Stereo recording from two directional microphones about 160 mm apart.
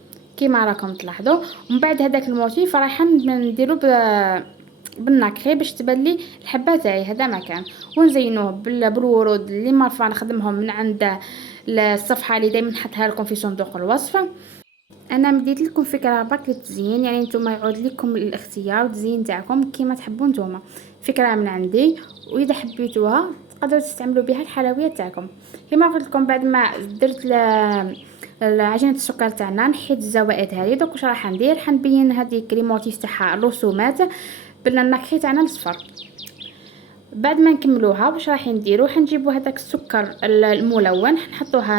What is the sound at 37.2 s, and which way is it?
A woman's voice, 40° right (ahead or behind).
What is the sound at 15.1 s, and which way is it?
A woman's voice, 65° right (ahead or behind).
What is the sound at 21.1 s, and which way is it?
A woman's voice, 55° right (ahead or behind).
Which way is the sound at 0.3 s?
30° right (ahead or behind).